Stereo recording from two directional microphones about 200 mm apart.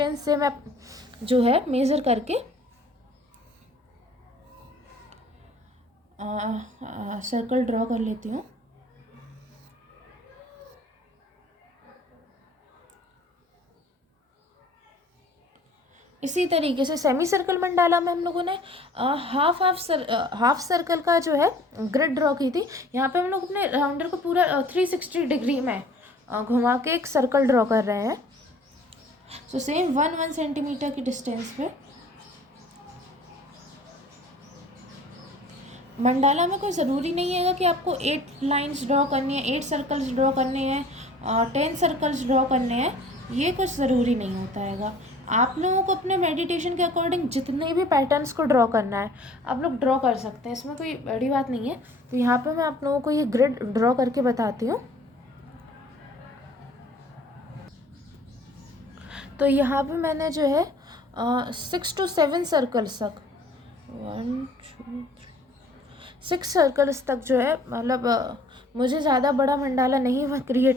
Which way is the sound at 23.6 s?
10° right (ahead or behind).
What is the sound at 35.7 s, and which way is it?
A woman's voice, 35° right (ahead or behind).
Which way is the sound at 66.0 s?
25° right (ahead or behind).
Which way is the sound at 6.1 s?
35° right (ahead or behind).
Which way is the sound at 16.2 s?
35° right (ahead or behind).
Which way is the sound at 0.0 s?
20° right (ahead or behind).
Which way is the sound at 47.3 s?
30° right (ahead or behind).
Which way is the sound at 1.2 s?
30° right (ahead or behind).